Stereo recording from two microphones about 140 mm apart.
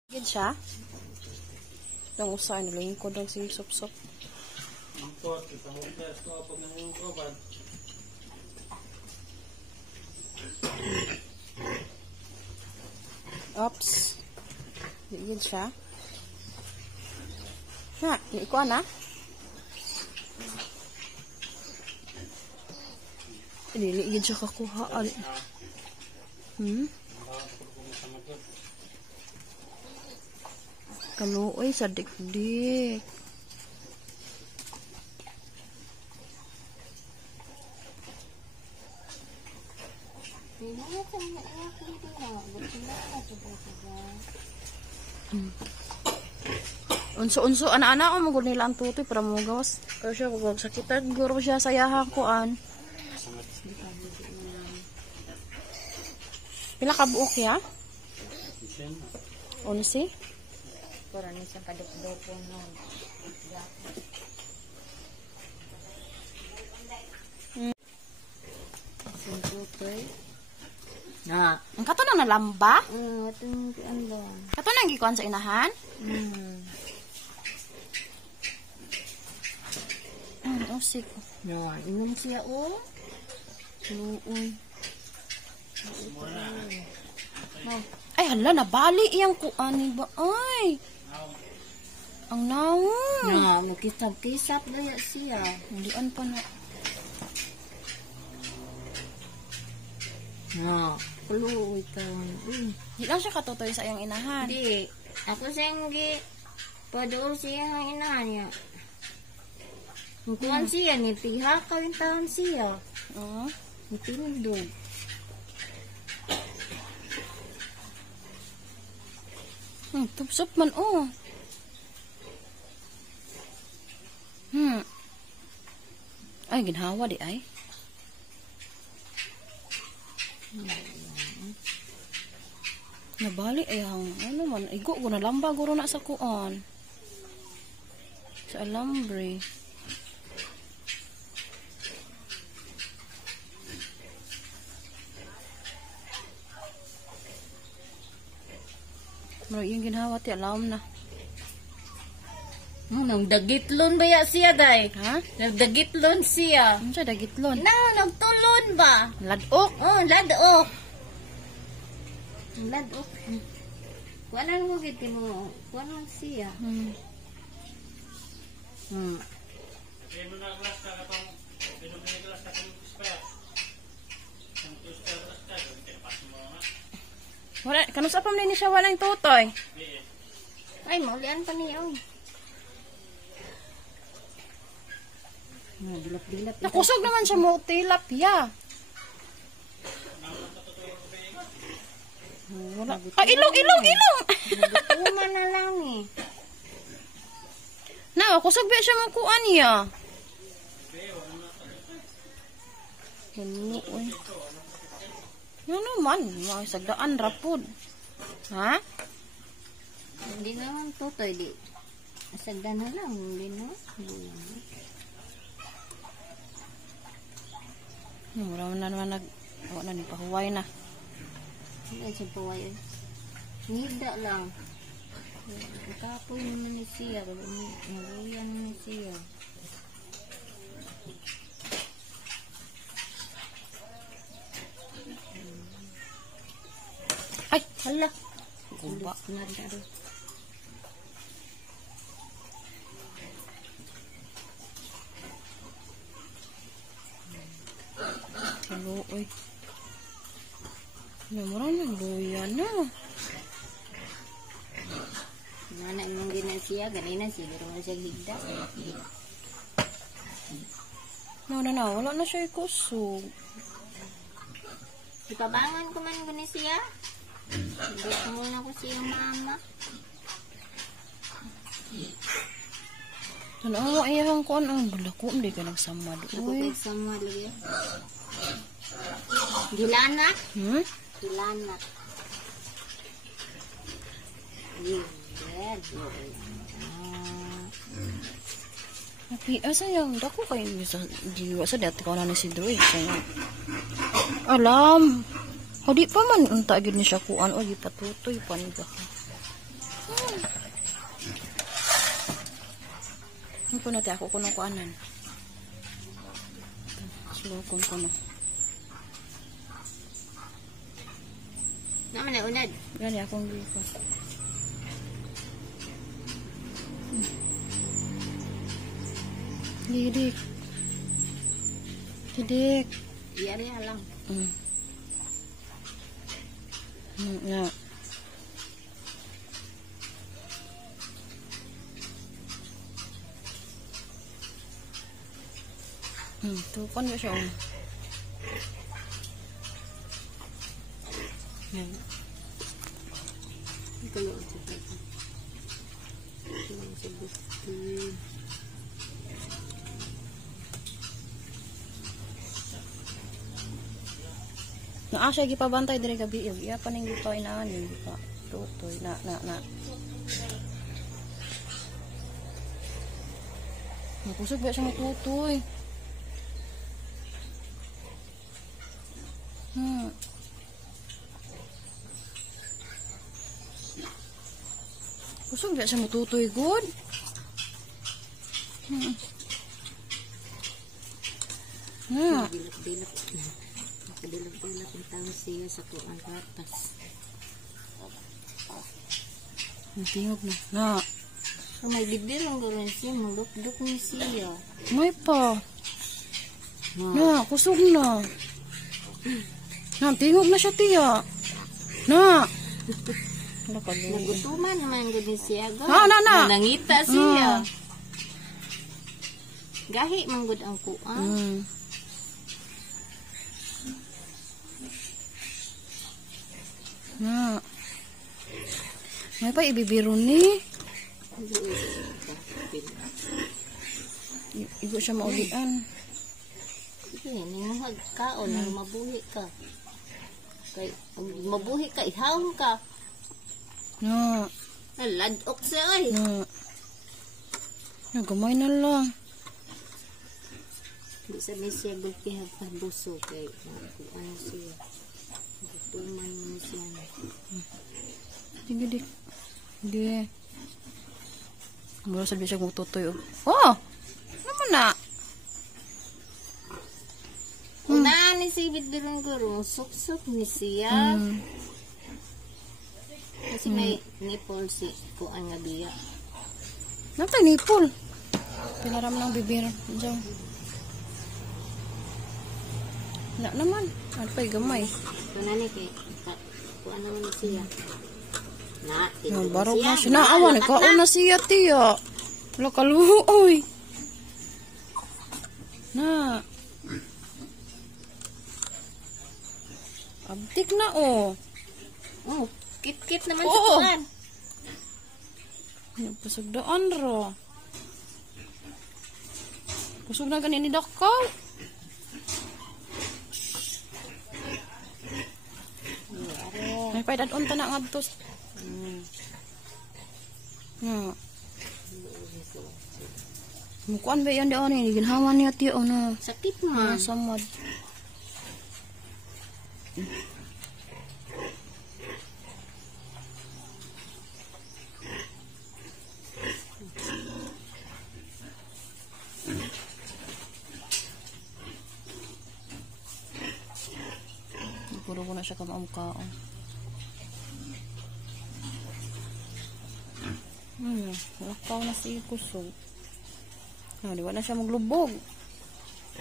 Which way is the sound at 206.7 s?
5° left (ahead or behind).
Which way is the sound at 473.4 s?
35° left (ahead or behind).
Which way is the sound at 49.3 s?
Centre (ahead or behind).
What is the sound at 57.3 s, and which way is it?
Speech, 30° left (ahead or behind).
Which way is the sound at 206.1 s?
5° right (ahead or behind).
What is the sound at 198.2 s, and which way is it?
A woman's voice, 10° left (ahead or behind).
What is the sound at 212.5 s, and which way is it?
Speech, 55° left (ahead or behind).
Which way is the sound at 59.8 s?
40° left (ahead or behind).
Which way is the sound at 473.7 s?
10° left (ahead or behind).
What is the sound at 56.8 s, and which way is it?
Speech, 15° left (ahead or behind).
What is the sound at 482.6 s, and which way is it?
Speech, 15° left (ahead or behind).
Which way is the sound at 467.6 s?
5° left (ahead or behind).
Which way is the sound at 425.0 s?
15° left (ahead or behind).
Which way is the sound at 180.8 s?
80° left.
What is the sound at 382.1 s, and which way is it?
Speech, 25° left (ahead or behind).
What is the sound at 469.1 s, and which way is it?
A woman's voice, 15° left (ahead or behind).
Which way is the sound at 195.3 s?
70° left (ahead or behind).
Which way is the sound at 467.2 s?
25° left (ahead or behind).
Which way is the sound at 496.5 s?
5° left (ahead or behind).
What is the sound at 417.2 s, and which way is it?
A woman's voice, 5° left (ahead or behind).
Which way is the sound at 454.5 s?
10° left (ahead or behind).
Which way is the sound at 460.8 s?
55° left (ahead or behind).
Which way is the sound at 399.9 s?
5° left (ahead or behind).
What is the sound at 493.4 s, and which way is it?
Speech, 5° left (ahead or behind).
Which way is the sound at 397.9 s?
10° left (ahead or behind).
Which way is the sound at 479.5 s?
15° left (ahead or behind).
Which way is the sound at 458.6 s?
75° left (ahead or behind).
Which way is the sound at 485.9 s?
5° left (ahead or behind).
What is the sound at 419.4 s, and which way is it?
Speech, 10° left (ahead or behind).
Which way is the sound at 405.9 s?
15° left (ahead or behind).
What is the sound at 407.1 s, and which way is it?
A woman's voice, 5° left (ahead or behind).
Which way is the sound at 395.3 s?
5° right (ahead or behind).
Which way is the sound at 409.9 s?
50° left (ahead or behind).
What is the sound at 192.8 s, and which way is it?
Speech, 5° left (ahead or behind).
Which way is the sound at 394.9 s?
10° left (ahead or behind).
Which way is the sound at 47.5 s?
25° left (ahead or behind).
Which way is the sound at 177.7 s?
15° left (ahead or behind).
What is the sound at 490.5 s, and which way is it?
Speech, 15° left (ahead or behind).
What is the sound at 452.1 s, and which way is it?
A woman's voice, 5° left (ahead or behind).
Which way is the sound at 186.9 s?
15° right (ahead or behind).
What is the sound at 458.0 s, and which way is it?
Child singing, 90° left.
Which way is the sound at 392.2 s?
60° left (ahead or behind).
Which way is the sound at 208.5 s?
5° left (ahead or behind).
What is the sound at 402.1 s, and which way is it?
Speech, 15° left (ahead or behind).